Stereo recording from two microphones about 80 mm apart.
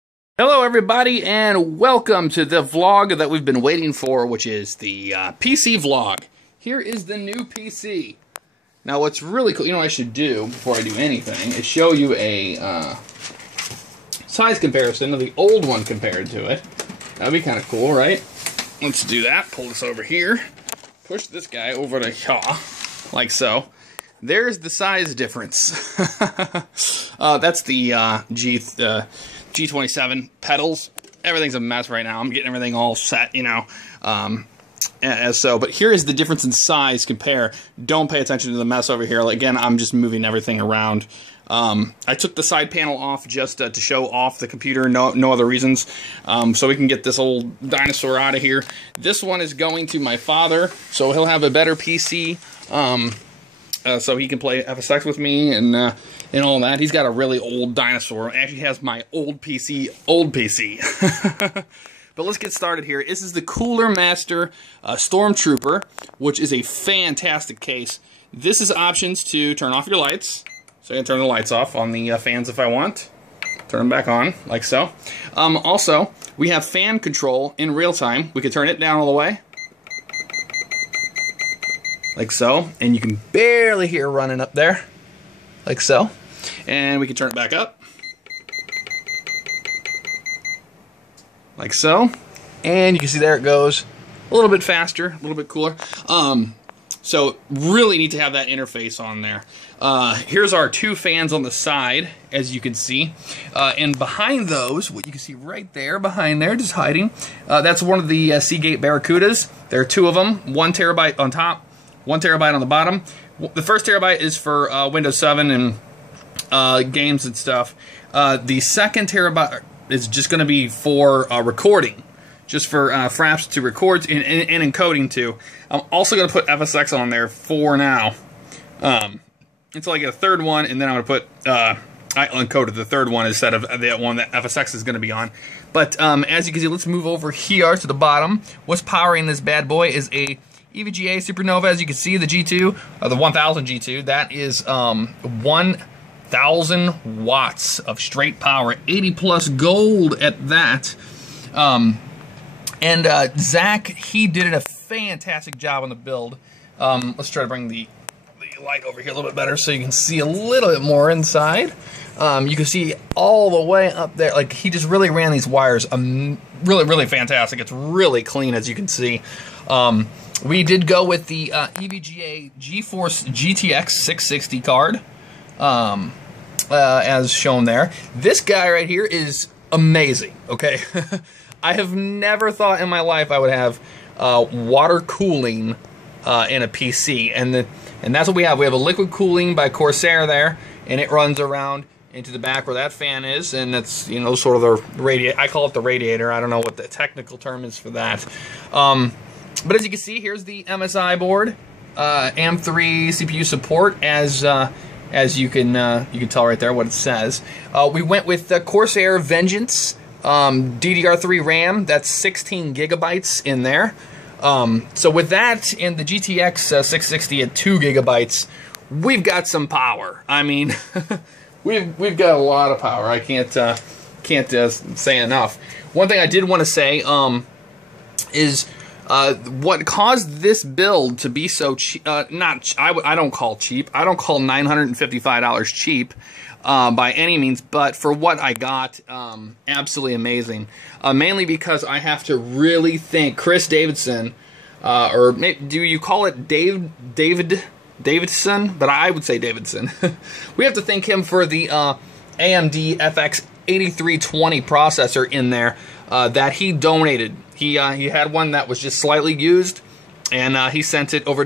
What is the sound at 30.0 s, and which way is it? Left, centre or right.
Speech, right.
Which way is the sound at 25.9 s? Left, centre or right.
Right.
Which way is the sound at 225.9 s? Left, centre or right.
Right.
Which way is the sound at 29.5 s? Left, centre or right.
Right.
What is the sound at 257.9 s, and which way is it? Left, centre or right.
Speech, right.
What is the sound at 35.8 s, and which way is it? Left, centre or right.
Speech, right.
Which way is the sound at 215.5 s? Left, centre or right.
Centre.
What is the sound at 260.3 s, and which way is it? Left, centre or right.
Speech, centre.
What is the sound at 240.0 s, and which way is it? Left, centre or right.
Speech, right.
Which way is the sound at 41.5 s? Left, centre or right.
Right.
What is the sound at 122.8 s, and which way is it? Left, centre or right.
Speech, right.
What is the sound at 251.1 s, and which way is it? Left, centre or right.
Speech, right.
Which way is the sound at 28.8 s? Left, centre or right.
Right.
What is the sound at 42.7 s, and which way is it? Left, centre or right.
Speech, right.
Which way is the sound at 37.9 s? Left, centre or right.
Right.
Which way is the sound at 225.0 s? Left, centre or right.
Centre.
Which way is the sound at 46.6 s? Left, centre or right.
Right.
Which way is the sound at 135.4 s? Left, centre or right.
Right.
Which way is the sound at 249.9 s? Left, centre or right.
Right.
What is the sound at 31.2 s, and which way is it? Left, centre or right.
Speech, right.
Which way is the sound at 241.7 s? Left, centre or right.
Right.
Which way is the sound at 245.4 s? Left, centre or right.
Right.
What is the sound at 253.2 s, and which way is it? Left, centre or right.
Speech, centre.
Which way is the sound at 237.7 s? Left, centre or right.
Centre.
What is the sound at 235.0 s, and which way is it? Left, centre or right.
Speech, right.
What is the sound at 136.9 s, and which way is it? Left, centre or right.
Speech, centre.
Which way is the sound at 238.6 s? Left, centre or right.
Right.